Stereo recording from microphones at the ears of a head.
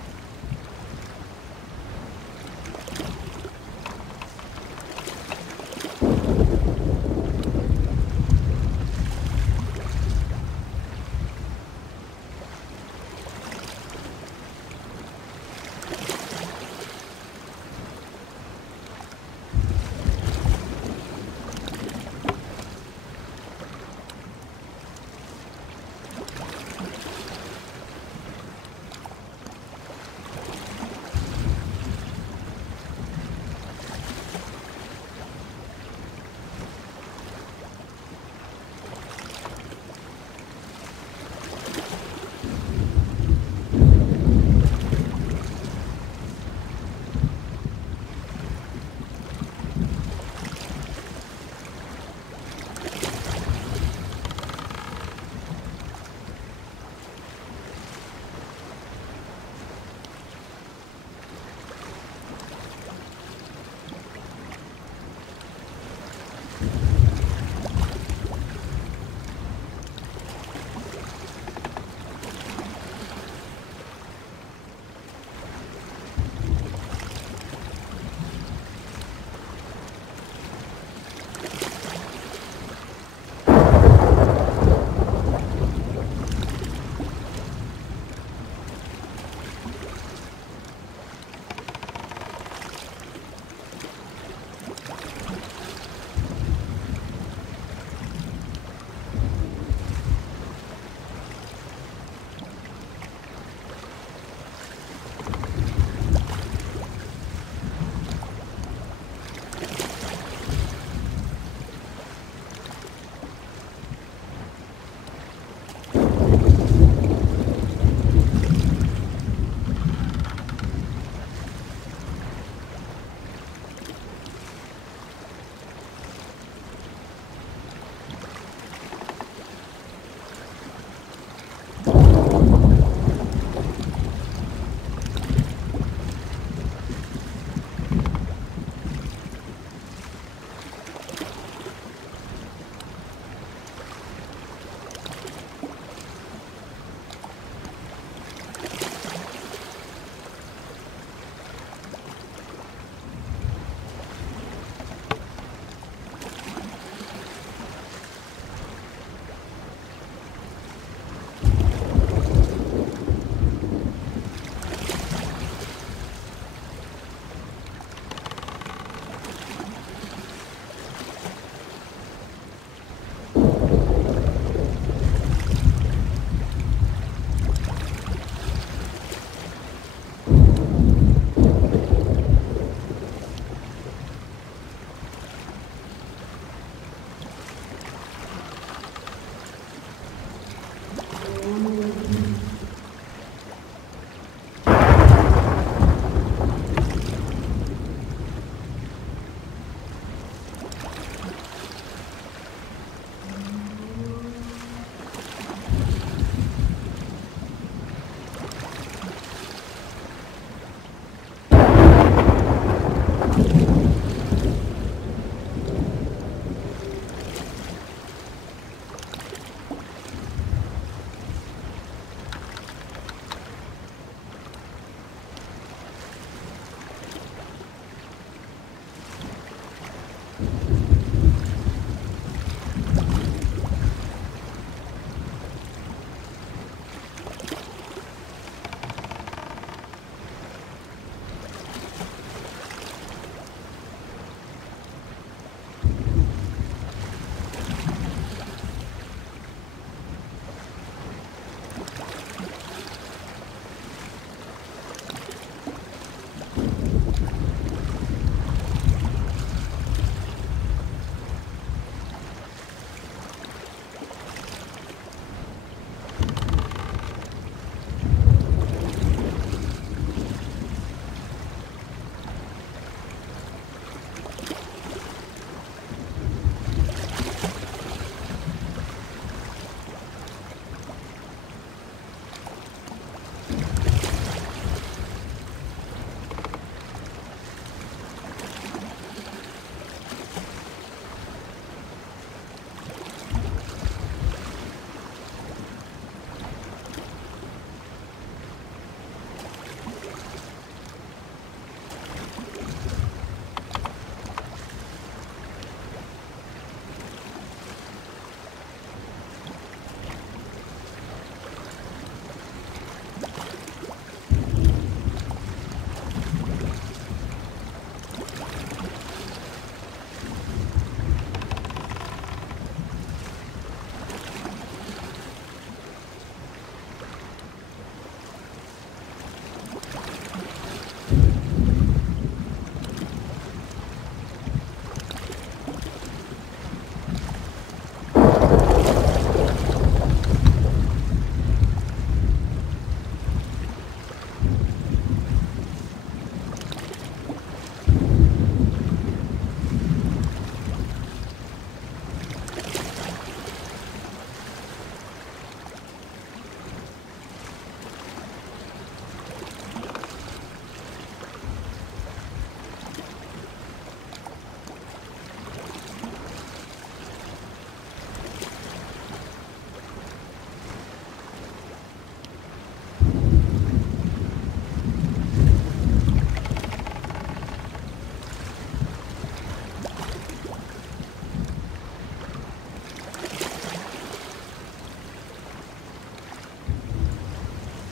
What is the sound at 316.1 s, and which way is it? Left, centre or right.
Boat, left.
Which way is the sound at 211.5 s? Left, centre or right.
Left.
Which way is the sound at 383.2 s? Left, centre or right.
Right.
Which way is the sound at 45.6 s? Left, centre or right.
Left.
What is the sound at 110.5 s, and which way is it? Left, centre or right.
Boat, left.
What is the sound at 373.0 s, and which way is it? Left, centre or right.
Thunder, left.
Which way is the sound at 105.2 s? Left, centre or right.
Left.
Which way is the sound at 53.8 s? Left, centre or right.
Left.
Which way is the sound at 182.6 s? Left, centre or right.
Left.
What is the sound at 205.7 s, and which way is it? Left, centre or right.
Boat, left.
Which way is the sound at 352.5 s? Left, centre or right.
Right.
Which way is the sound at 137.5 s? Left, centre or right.
Left.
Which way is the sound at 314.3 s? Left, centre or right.
Left.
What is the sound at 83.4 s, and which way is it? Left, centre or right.
Thunder, left.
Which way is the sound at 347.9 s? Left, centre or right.
Left.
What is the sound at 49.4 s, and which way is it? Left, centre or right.
Boat, left.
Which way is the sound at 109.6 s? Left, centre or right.
Right.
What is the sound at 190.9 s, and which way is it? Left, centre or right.
Music, right.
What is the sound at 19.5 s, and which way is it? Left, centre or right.
Boat, left.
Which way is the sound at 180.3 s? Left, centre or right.
Left.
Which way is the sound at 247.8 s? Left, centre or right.
Left.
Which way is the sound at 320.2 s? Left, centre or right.
Left.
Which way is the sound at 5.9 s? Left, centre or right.
Left.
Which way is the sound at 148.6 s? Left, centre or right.
Right.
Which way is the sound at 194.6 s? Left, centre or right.
Left.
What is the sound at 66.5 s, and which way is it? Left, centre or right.
Boat, left.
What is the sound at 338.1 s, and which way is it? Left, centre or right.
Boat, left.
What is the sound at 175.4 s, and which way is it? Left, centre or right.
Boat, left.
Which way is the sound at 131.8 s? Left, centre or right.
Left.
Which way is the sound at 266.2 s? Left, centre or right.
Left.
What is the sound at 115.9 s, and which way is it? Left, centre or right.
Boat, left.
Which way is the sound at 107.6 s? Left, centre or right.
Left.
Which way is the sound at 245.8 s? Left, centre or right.
Left.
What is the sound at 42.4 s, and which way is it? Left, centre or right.
Thunder, left.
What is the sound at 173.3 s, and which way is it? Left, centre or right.
Thunder, left.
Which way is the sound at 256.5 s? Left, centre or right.
Left.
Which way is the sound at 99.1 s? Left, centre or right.
Left.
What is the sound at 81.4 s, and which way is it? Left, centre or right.
Boat, right.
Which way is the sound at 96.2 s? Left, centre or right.
Left.